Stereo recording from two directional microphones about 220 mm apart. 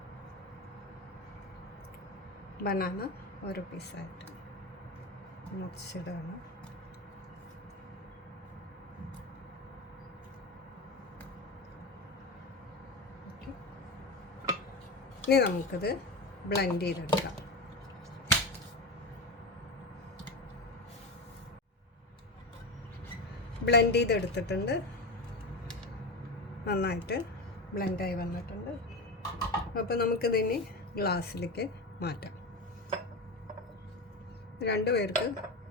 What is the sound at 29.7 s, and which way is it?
A woman's voice, 45° left (ahead or behind).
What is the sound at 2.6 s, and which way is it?
A woman's voice, 45° left (ahead or behind).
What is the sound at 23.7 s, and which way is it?
A woman's voice, 50° left (ahead or behind).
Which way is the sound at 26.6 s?
45° left (ahead or behind).